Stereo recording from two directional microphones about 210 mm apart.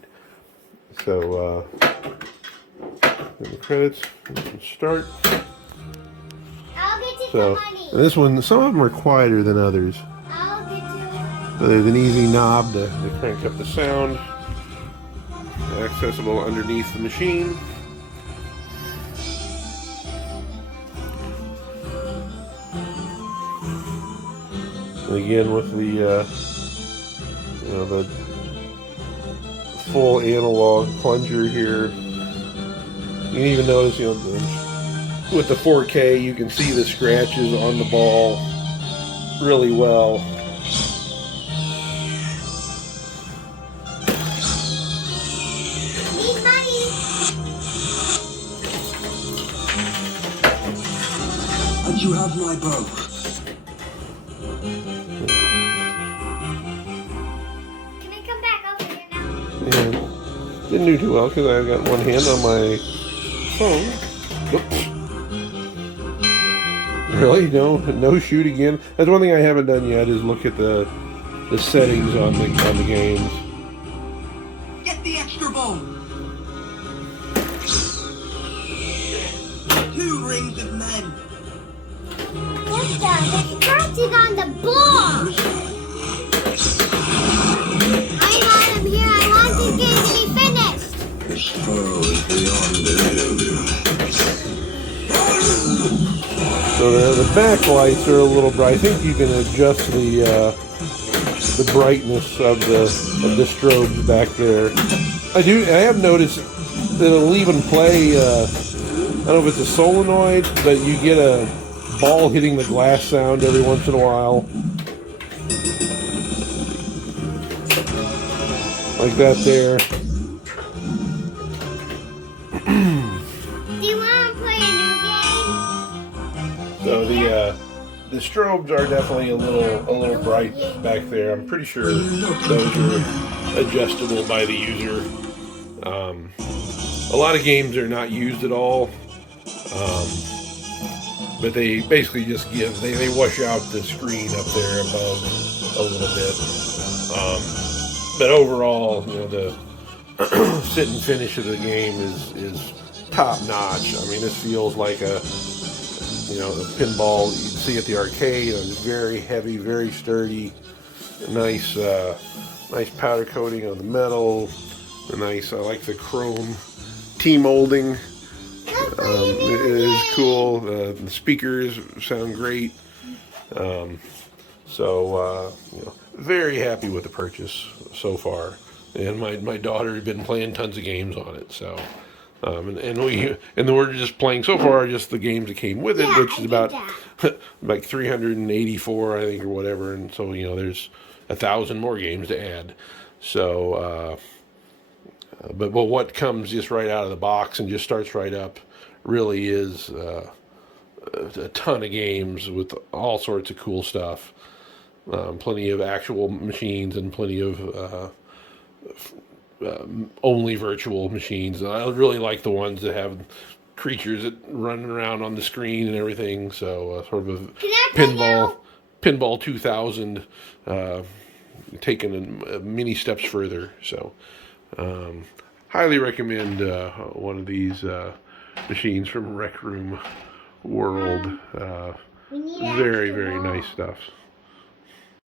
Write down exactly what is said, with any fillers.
So, uh, in the credits, we can start. I'll get you so, some money. This one, some of them are quieter than others. I'll get you. So there's an easy knob to, to crank up the sound. Accessible underneath the machine. And again, with the uh, you know the full analog plunger here, you can even notice, you know, the, with the four K, you can see the scratches on the ball really well. You have my bow. Can I come back over here now? Yeah. Didn't do too well because I've got one hand on my phone. Oops. Really? No, no shoot again. That's one thing I haven't done yet is look at the the settings on the on the games. Get the extra ball. Two rings of men. What the? The scratching on the ball! I got him here. I want this game to be finished. This foe is beyond belief. So the, the backlights are a little bright. I think you can adjust the uh, the brightness of the of the strobes back there. I do. I have noticed that it'll even play. Uh, I don't know if it's a solenoid, but you get a ball hitting the glass sound every once in a while. Like that there. Do you want to play a new game? So the uh, the strobes are definitely a little a little bright back there. I'm pretty sure those are adjustable by the user. Um, a lot of games are not used at all. Um, But they basically just give, they, they wash out the screen up there above a little bit. Um, but overall, you know, the sit and finish of the game is, is top notch. I mean, this feels like a, you know, the pinball you see at the arcade. You know, it's very heavy, very sturdy, nice, uh, nice powder coating on the metal. A nice, I like the chrome T-molding. Um, it is cool. Uh, the speakers sound great. Um, so, uh, you know, very happy with the purchase so far. And my, my daughter has been playing tons of games on it. So, um, and, and we and we're just playing so far just the games that came with it, yeah, which is about like three hundred eighty-four, I think, or whatever. And so, you know, there's a thousand more games to add. So, uh, but but what comes just right out of the box and just starts right up really is uh, a ton of games with all sorts of cool stuff. Um, plenty of actual machines and plenty of uh, uh, only virtual machines. I really like the ones that have creatures that run around on the screen and everything. So uh, sort of a pinball, pinball two thousand, uh, taken a, a many steps further. So um, highly recommend uh, one of these uh, machines from Rec Room World. Uh, very, very nice stuff.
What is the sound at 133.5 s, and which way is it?
Speech, 5° left (ahead or behind).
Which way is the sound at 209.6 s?
5° left (ahead or behind).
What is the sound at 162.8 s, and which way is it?
Speech, 10° left (ahead or behind).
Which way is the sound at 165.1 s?
10° left (ahead or behind).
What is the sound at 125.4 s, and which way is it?
Music, 10° right (ahead or behind).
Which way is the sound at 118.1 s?
45° left (ahead or behind).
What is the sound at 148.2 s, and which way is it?
Speech, 5° left (ahead or behind).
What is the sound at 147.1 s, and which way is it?
Music, centre (ahead or behind).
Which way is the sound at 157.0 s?
20° left (ahead or behind).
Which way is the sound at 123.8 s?
30° right (ahead or behind).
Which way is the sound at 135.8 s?
5° left (ahead or behind).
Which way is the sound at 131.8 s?
5° right (ahead or behind).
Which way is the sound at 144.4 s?
15° left (ahead or behind).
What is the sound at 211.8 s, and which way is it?
Speech, 5° left (ahead or behind).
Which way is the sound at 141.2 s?
10° left (ahead or behind).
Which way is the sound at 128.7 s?
10° right (ahead or behind).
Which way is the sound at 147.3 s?
15° left (ahead or behind).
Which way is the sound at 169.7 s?
10° left (ahead or behind).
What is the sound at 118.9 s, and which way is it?
Speech, 10° right (ahead or behind).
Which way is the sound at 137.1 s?
Centre (ahead or behind).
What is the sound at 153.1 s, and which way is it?
Speech, 15° left (ahead or behind).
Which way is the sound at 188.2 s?
5° left (ahead or behind).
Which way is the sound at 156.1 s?
15° left (ahead or behind).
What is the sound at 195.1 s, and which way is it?
Speech, 5° left (ahead or behind).